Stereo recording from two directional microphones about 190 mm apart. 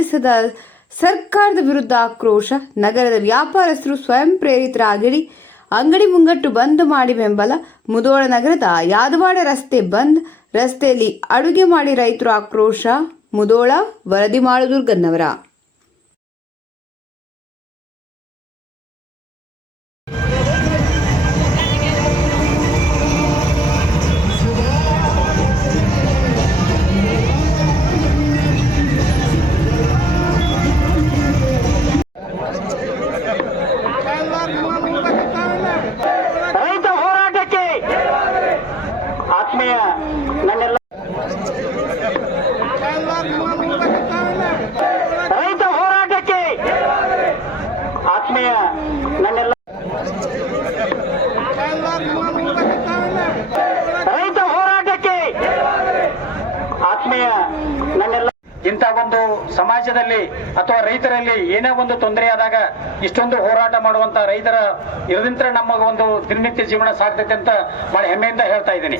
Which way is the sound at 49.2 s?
40° left (ahead or behind).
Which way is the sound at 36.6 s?
35° left (ahead or behind).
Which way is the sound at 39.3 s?
40° left (ahead or behind).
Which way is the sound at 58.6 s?
55° left (ahead or behind).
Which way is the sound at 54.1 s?
40° left (ahead or behind).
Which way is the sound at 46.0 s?
35° left (ahead or behind).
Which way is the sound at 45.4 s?
35° left (ahead or behind).